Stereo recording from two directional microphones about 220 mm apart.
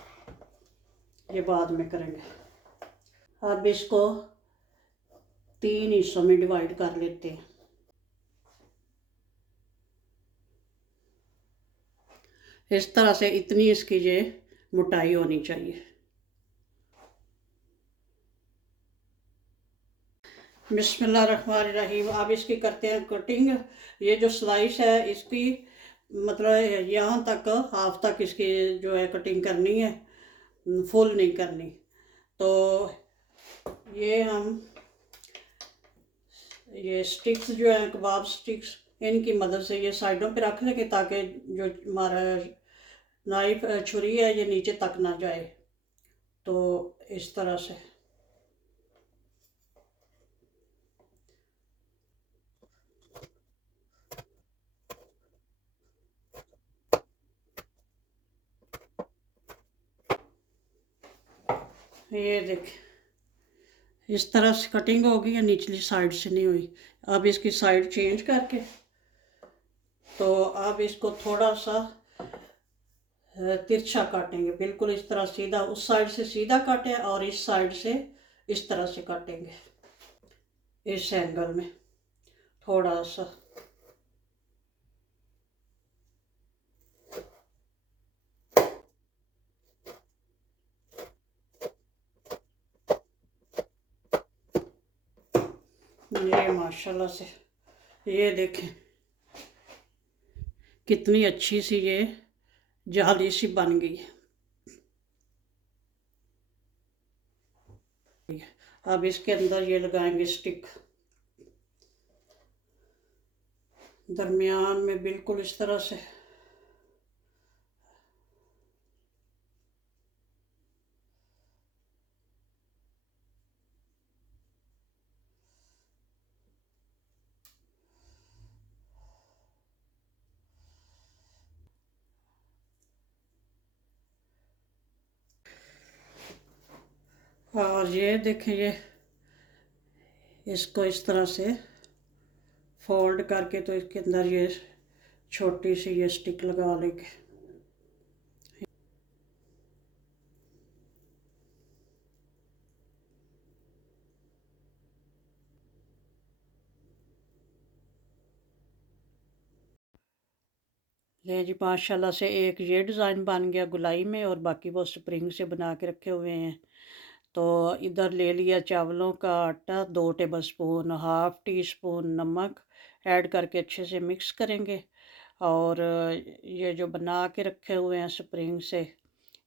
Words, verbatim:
ये बाद में करेंगे। अब इसको तीन हिस्सों में डिवाइड कर लेते हैं। इस तरह से इतनी इसकी ये मोटाई होनी चाहिए। बिस्मिल्लाहिर्रहमानिर्रहीम। अब इसकी करते हैं कटिंग। ये जो स्लाइस है इसकी मतलब यहाँ तक हाफ तक इसकी जो है कटिंग करनी है, फुल नहीं करनी। तो ये हम ये स्टिक्स जो है कबाब स्टिक्स, इनकी मदद से ये साइडों पे रख लेंगे ताकि जो हमारा नाइफ छुरी है ये नीचे तक ना जाए। तो इस तरह से ये देख, इस तरह से कटिंग होगी या निचली साइड से नहीं हुई। अब इसकी साइड चेंज करके तो अब इसको थोड़ा सा तिरछा काटेंगे, बिल्कुल इस तरह सीधा, उस साइड से सीधा काटें और इस साइड से इस तरह से काटेंगे, इस एंगल में थोड़ा सा। ये माशाल्लाह से ये देखें कितनी अच्छी सी ये जाली सी बन गई है। अब इसके अंदर ये लगाएंगे स्टिक, दरमियान में बिल्कुल इस तरह से। और ये देखें, ये इसको इस तरह से फोल्ड करके तो इसके अंदर ये छोटी सी ये स्टिक लगा लेंगे। ये जी माशाल्लाह से एक ये डिज़ाइन बन गया गुलाई में, और बाकी वो स्प्रिंग से बना के रखे हुए हैं। तो इधर ले लिया चावलों का आटा, दो table spoon, half tea spoon नमक ऐड करके अच्छे से मिक्स करेंगे। और ये जो बना के रखे हुए हैं स्प्रिंग से,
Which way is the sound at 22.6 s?
30° right (ahead or behind).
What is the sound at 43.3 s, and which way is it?
Speech, 25° right (ahead or behind).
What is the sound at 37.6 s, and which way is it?
Speech, 25° right (ahead or behind).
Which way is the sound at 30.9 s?
35° right (ahead or behind).